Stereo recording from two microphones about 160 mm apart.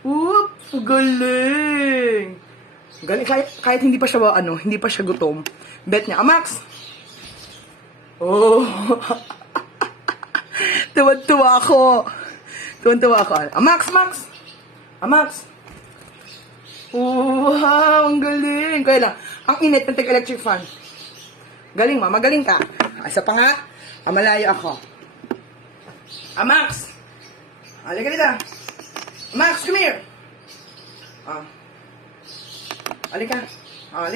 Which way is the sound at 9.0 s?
50° left (ahead or behind).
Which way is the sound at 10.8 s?
65° left (ahead or behind).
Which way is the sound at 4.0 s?
75° left (ahead or behind).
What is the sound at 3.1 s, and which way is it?
Speech, 55° left (ahead or behind).